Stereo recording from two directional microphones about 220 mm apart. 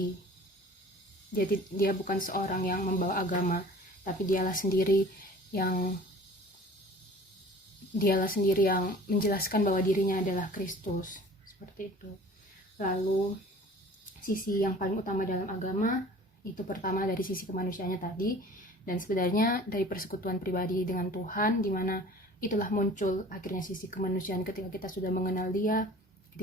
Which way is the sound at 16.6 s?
35° left (ahead or behind).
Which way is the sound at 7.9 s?
40° left (ahead or behind).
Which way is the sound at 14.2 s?
40° left (ahead or behind).